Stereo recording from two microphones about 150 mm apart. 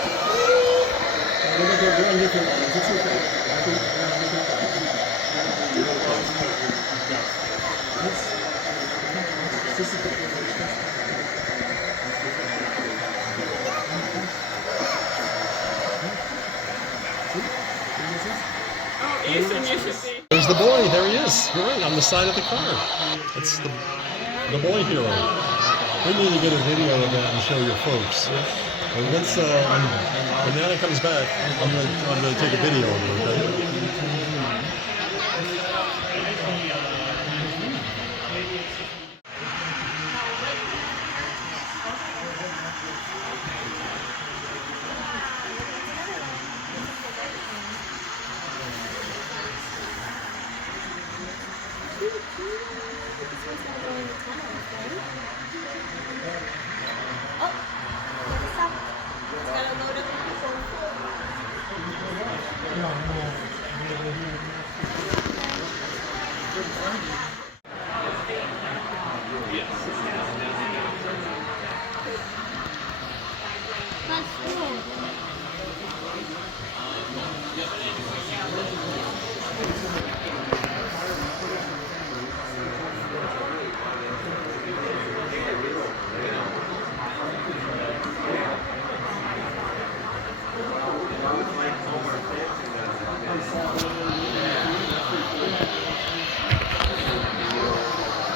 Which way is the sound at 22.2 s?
Centre (ahead or behind).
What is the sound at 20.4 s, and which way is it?
Speech, 30° right (ahead or behind).